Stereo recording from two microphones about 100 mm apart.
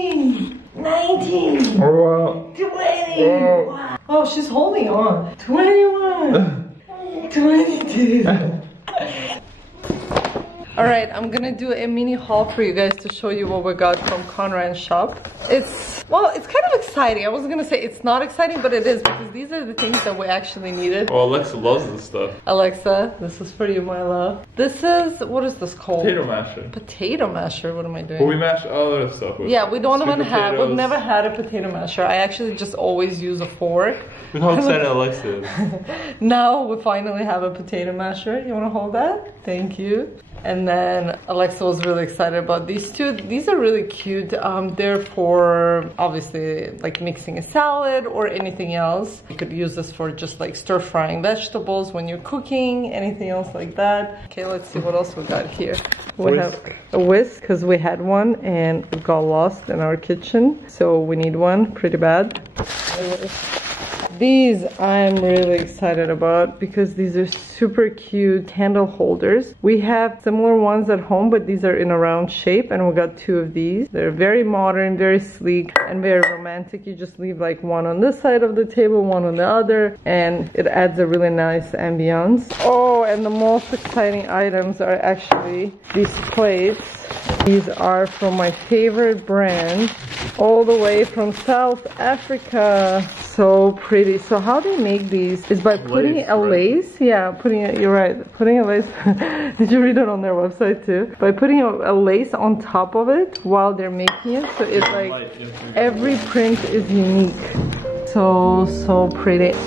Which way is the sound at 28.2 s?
20° left (ahead or behind).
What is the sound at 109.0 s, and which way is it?
Speech, 20° right (ahead or behind).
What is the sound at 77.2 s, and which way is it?
Speech, 20° right (ahead or behind).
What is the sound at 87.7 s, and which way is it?
Speech, 15° right (ahead or behind).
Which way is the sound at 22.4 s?
15° right (ahead or behind).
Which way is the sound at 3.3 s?
20° right (ahead or behind).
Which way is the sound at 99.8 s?
15° right (ahead or behind).